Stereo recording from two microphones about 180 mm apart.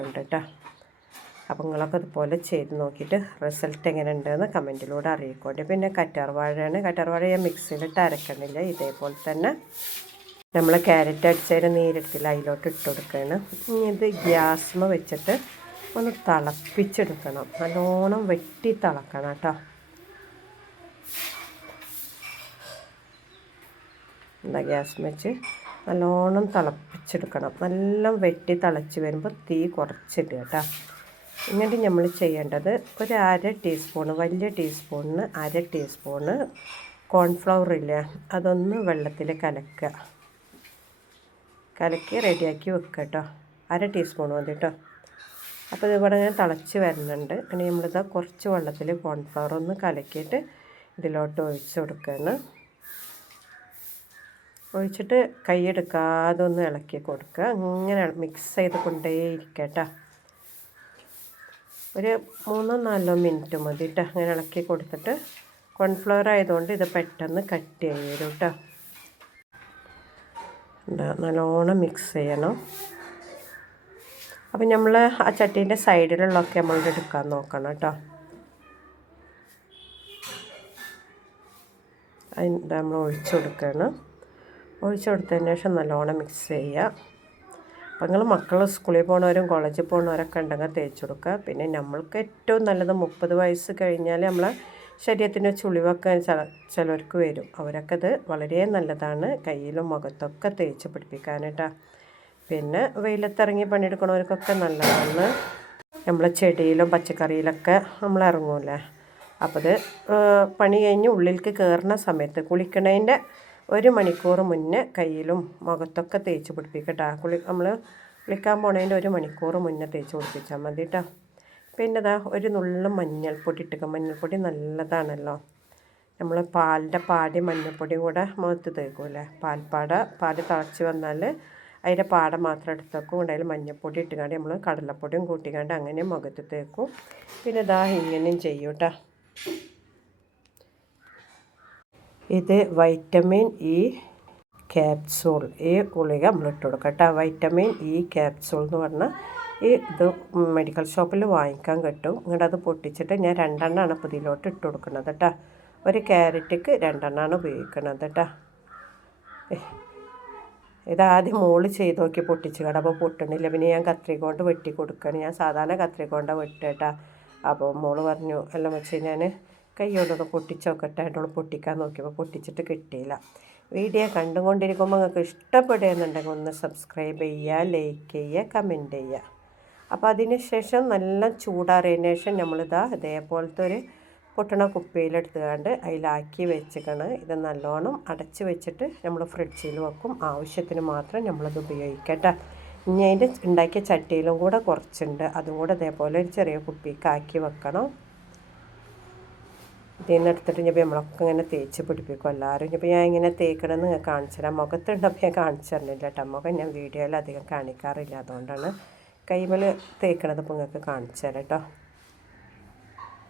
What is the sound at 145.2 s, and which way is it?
A woman's voice, 10° right (ahead or behind).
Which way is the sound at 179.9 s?
5° right (ahead or behind).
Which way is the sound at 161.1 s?
15° right (ahead or behind).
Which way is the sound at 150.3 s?
10° right (ahead or behind).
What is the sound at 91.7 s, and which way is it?
Speech, centre (ahead or behind).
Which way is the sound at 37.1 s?
10° right (ahead or behind).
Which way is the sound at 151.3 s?
Centre (ahead or behind).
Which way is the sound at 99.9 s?
5° right (ahead or behind).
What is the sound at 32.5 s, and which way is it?
A woman's voice, 5° right (ahead or behind).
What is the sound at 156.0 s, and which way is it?
A woman's voice, 15° right (ahead or behind).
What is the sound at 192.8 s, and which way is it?
Speech, 15° right (ahead or behind).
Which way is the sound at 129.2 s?
10° left (ahead or behind).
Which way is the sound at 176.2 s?
15° right (ahead or behind).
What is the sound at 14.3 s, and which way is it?
Speech, 10° right (ahead or behind).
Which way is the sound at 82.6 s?
5° right (ahead or behind).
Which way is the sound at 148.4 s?
10° right (ahead or behind).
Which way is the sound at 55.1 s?
10° right (ahead or behind).